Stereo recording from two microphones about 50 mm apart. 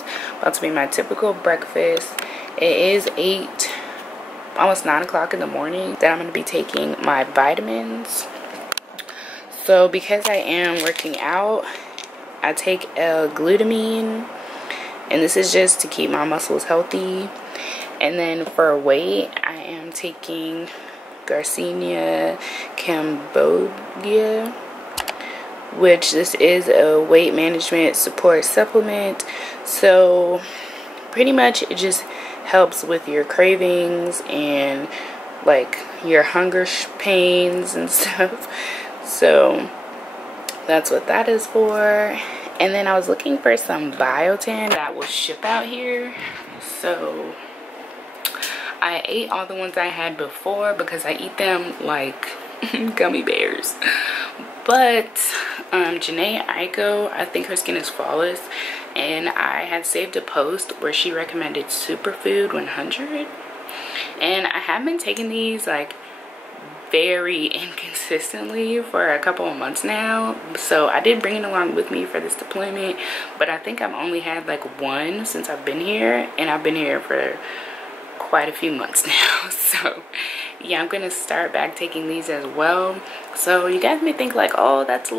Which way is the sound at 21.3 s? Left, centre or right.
Centre.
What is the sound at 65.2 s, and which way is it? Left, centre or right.
Speech, centre.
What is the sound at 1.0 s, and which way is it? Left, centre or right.
Speech, centre.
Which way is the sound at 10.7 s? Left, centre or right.
Right.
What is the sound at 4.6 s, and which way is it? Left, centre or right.
Speech, centre.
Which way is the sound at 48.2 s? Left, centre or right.
Centre.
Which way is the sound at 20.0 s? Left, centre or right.
Centre.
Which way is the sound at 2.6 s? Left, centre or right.
Centre.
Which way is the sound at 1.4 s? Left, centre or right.
Centre.